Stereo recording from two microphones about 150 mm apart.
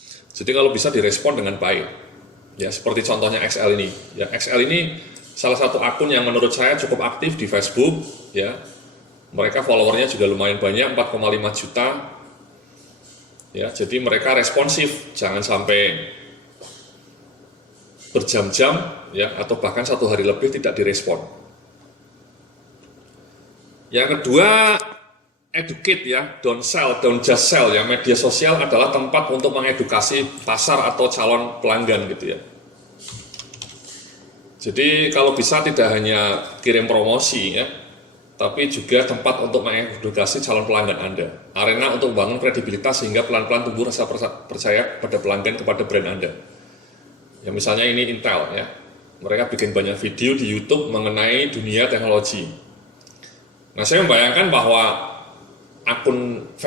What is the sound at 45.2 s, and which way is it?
Speech, 60° right (ahead or behind).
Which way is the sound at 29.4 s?
60° right (ahead or behind).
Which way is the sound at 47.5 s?
55° right (ahead or behind).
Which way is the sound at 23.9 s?
45° right (ahead or behind).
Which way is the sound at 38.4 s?
55° right (ahead or behind).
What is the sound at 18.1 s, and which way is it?
Speech, 55° right (ahead or behind).